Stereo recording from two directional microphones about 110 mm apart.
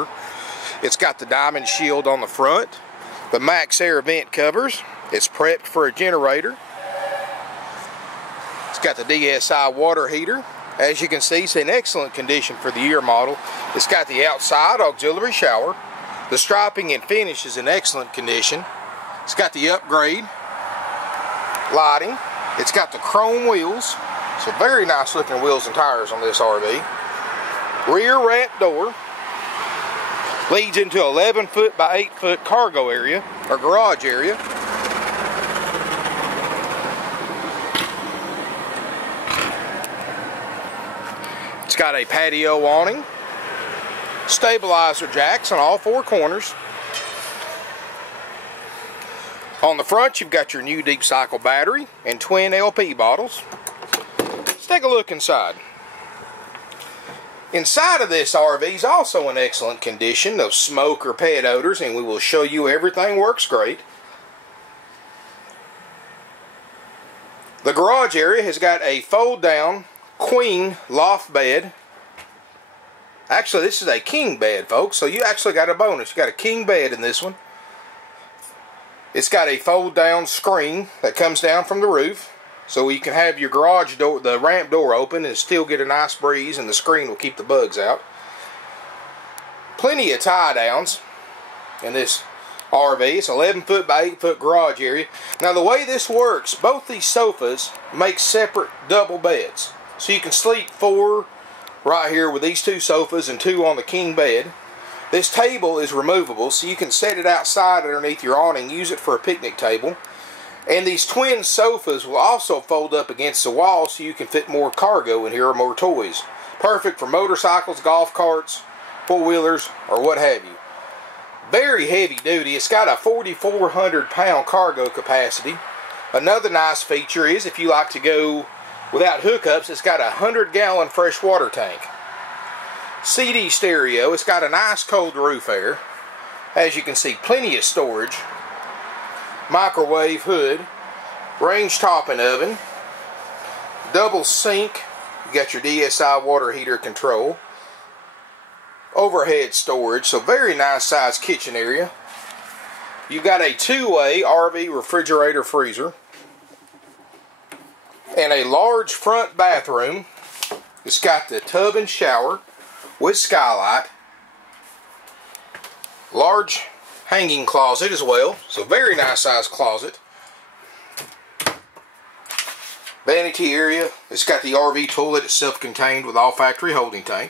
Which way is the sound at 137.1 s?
25° left (ahead or behind).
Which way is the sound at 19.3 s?
35° left (ahead or behind).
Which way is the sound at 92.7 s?
35° left (ahead or behind).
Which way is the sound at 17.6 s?
35° left (ahead or behind).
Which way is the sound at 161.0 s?
15° left (ahead or behind).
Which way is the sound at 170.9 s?
15° left (ahead or behind).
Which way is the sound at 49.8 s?
25° left (ahead or behind).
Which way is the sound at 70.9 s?
30° left (ahead or behind).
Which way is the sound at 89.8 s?
25° left (ahead or behind).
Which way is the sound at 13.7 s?
30° left (ahead or behind).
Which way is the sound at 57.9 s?
40° left (ahead or behind).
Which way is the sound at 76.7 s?
30° left (ahead or behind).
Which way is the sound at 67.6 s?
35° left (ahead or behind).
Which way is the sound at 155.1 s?
35° left (ahead or behind).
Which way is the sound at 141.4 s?
35° left (ahead or behind).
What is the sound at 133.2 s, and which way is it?
Speech, 15° left (ahead or behind).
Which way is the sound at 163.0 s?
90° left.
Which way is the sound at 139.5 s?
30° left (ahead or behind).